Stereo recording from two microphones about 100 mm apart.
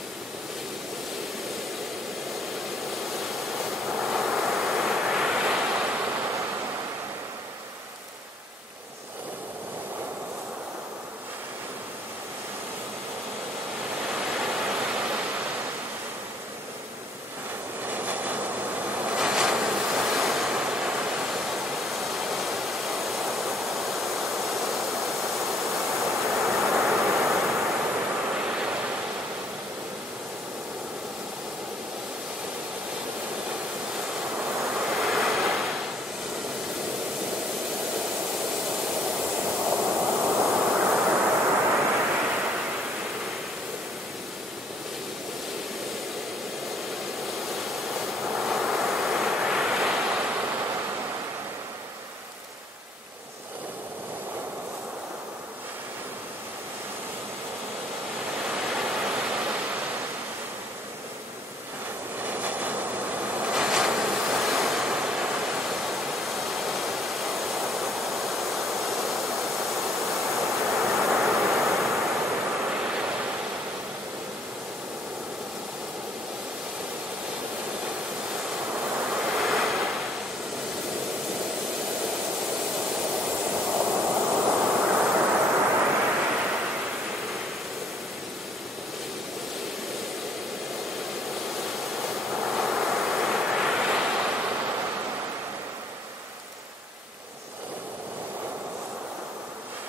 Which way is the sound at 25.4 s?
Centre (ahead or behind).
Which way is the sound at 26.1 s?
30° right (ahead or behind).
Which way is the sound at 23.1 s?
Centre (ahead or behind).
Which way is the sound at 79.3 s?
Centre (ahead or behind).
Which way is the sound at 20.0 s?
Centre (ahead or behind).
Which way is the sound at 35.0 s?
Centre (ahead or behind).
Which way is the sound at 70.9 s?
Centre (ahead or behind).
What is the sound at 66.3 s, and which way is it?
Waterfall, centre (ahead or behind).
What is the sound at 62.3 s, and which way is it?
Waves, 15° right (ahead or behind).